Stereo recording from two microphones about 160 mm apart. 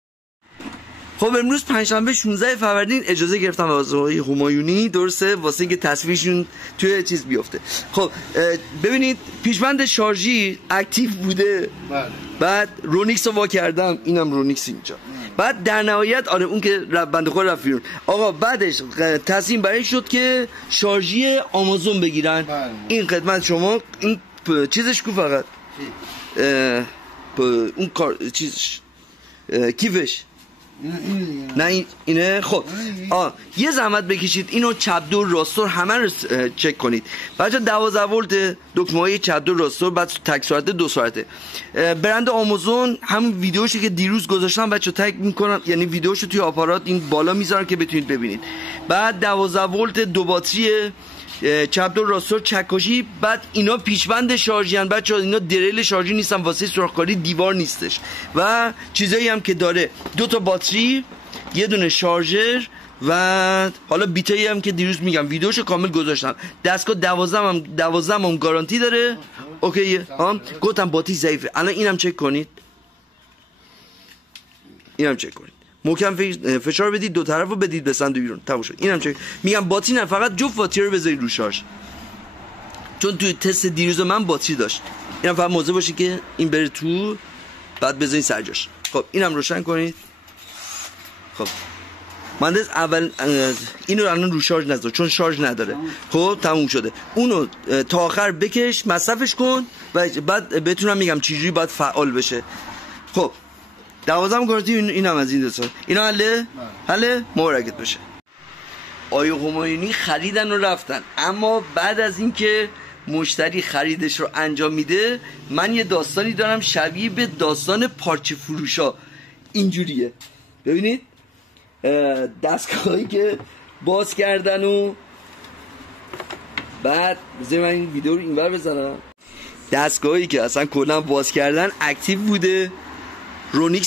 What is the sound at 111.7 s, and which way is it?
A man's voice, 5° right (ahead or behind).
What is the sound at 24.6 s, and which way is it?
Speech, 25° right (ahead or behind).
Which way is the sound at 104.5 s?
25° right (ahead or behind).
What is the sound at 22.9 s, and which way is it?
Speech, 5° right (ahead or behind).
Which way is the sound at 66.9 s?
5° right (ahead or behind).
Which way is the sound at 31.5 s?
30° right (ahead or behind).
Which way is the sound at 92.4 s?
10° right (ahead or behind).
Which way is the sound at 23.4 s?
25° right (ahead or behind).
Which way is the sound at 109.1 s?
10° right (ahead or behind).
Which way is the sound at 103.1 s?
5° right (ahead or behind).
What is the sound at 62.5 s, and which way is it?
Speech, centre (ahead or behind).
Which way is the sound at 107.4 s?
Centre (ahead or behind).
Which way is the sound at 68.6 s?
10° right (ahead or behind).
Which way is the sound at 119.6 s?
40° left (ahead or behind).